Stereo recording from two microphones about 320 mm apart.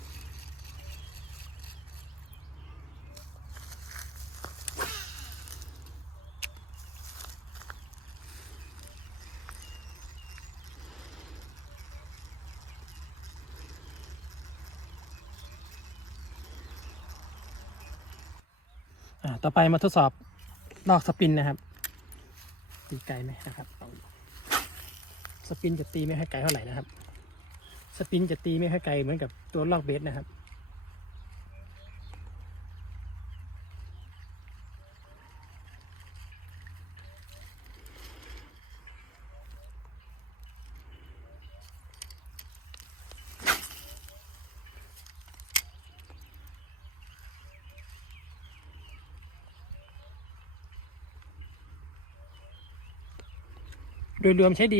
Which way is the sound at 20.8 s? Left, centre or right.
Left.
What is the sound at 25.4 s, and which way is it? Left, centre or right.
Speech, left.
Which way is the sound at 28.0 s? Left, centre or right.
Left.